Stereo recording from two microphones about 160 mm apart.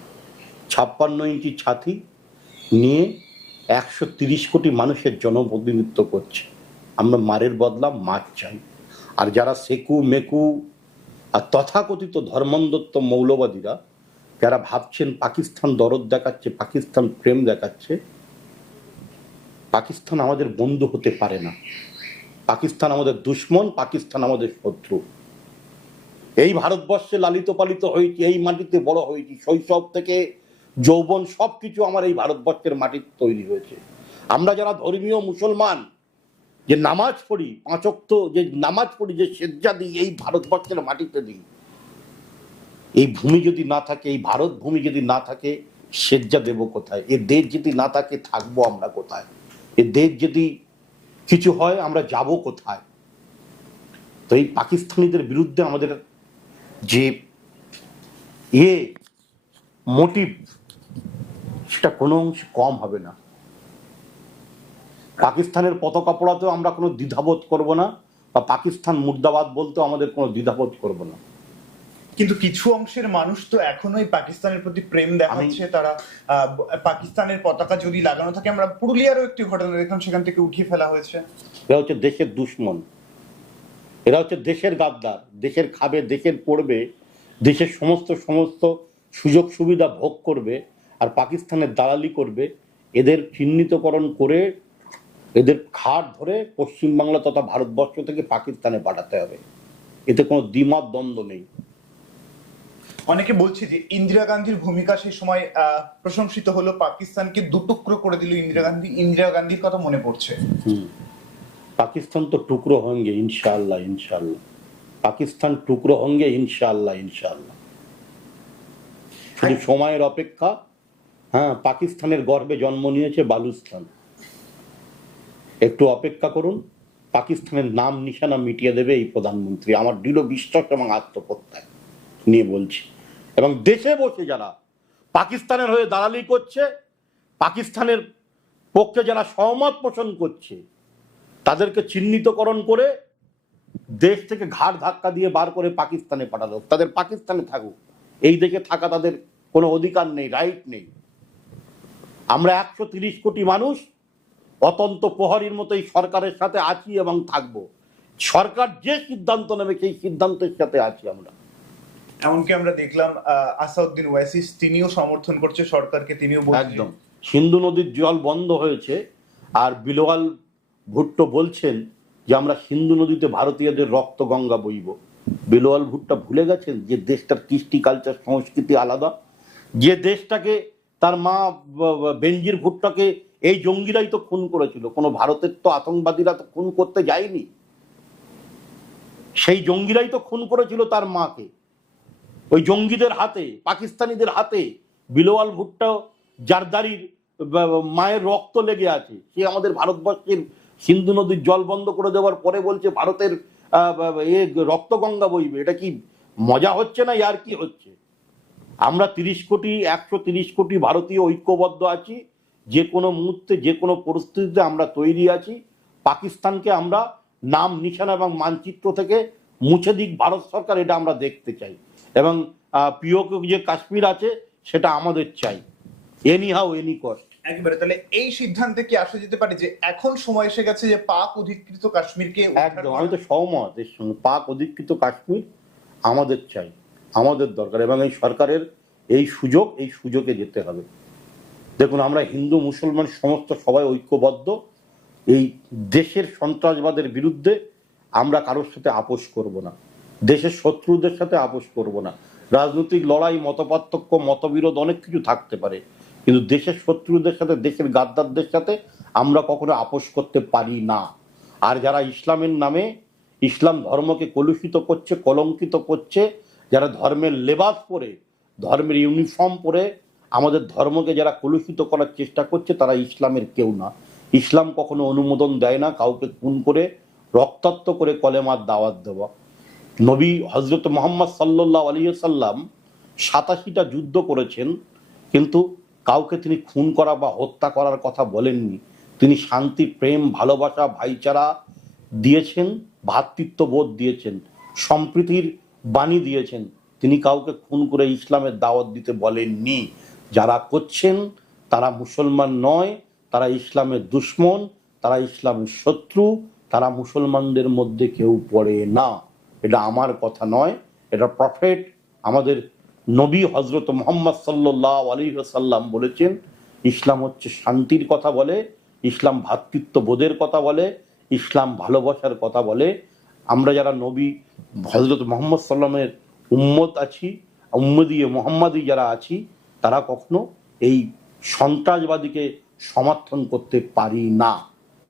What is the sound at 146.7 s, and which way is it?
Speech, centre (ahead or behind).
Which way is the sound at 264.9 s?
25° right (ahead or behind).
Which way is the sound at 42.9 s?
25° right (ahead or behind).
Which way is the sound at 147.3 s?
15° right (ahead or behind).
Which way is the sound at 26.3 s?
15° right (ahead or behind).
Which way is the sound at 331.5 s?
15° right (ahead or behind).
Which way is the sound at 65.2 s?
25° right (ahead or behind).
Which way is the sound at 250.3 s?
20° right (ahead or behind).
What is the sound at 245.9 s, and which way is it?
Speech, 15° right (ahead or behind).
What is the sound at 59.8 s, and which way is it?
Speech, 35° right (ahead or behind).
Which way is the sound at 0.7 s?
25° right (ahead or behind).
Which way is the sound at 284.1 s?
20° right (ahead or behind).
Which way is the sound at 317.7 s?
30° right (ahead or behind).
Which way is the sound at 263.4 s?
20° right (ahead or behind).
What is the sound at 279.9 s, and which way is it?
Speech, 20° right (ahead or behind).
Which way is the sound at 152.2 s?
15° right (ahead or behind).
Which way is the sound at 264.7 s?
10° right (ahead or behind).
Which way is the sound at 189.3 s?
5° right (ahead or behind).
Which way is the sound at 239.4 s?
20° right (ahead or behind).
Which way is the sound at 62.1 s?
30° right (ahead or behind).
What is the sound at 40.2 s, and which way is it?
Speech, 30° right (ahead or behind).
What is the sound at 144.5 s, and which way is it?
A man's voice, 20° right (ahead or behind).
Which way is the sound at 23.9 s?
30° right (ahead or behind).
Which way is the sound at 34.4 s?
35° right (ahead or behind).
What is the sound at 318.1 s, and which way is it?
Speech, 15° right (ahead or behind).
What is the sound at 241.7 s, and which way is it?
Speech, 20° right (ahead or behind).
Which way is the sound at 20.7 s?
35° right (ahead or behind).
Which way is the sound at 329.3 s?
10° right (ahead or behind).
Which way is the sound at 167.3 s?
15° right (ahead or behind).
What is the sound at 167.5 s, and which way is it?
A man's voice, 15° right (ahead or behind).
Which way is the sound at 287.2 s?
25° right (ahead or behind).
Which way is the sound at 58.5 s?
10° right (ahead or behind).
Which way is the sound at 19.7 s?
30° right (ahead or behind).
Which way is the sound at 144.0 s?
5° right (ahead or behind).